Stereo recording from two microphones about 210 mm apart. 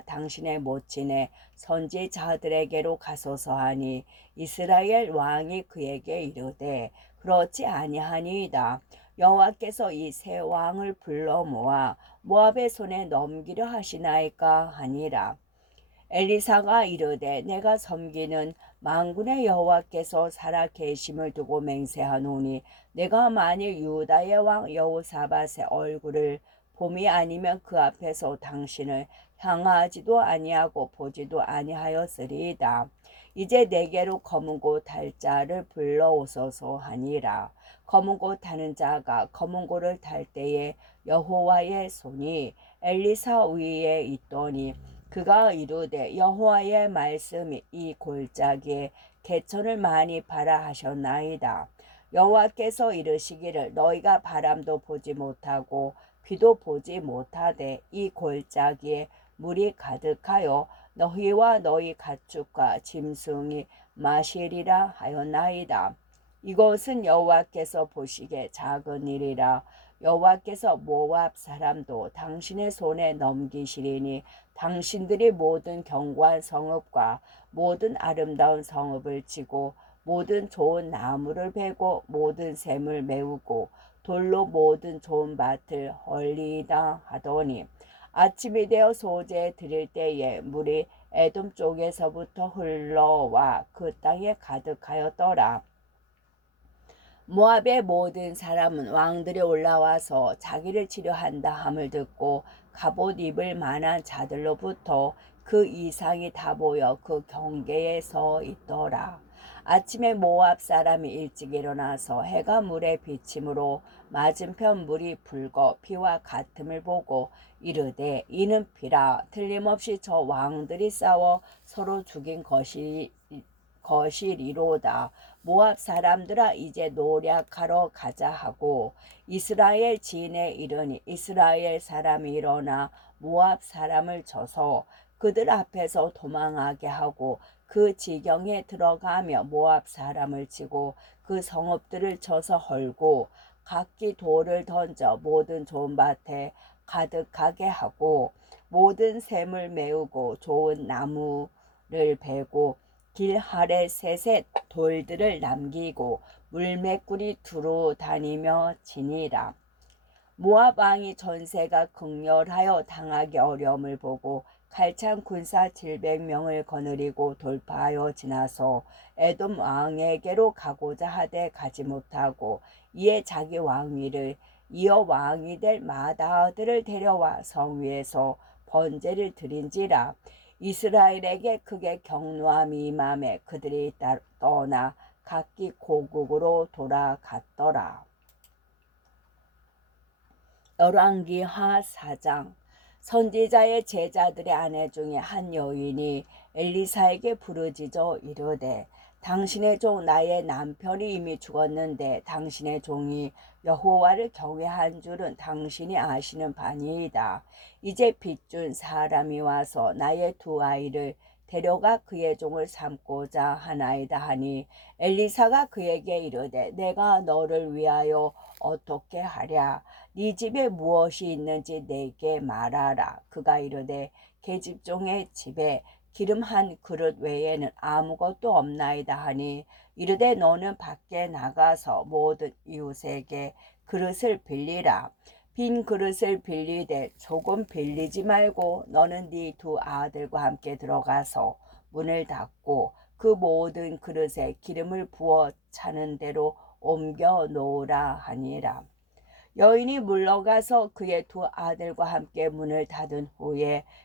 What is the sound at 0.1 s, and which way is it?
A woman's voice, 10° right (ahead or behind).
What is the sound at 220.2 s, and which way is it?
A woman's voice, 15° right (ahead or behind).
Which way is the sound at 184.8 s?
10° right (ahead or behind).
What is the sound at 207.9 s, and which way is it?
A woman's voice, 10° right (ahead or behind).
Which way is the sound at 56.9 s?
10° right (ahead or behind).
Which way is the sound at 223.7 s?
15° right (ahead or behind).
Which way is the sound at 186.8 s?
15° right (ahead or behind).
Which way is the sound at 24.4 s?
45° right (ahead or behind).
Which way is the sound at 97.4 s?
10° right (ahead or behind).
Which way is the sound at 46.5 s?
10° right (ahead or behind).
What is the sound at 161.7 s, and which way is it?
A woman's voice, 10° right (ahead or behind).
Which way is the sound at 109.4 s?
10° right (ahead or behind).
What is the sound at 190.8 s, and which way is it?
A woman's voice, 10° right (ahead or behind).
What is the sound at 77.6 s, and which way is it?
Speech, 10° right (ahead or behind).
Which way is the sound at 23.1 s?
10° right (ahead or behind).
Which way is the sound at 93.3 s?
15° right (ahead or behind).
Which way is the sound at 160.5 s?
10° right (ahead or behind).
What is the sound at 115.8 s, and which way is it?
Speech, 10° right (ahead or behind).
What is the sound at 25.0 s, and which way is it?
Speech, 10° right (ahead or behind).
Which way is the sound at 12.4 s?
10° right (ahead or behind).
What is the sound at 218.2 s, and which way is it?
Speech, 45° right (ahead or behind).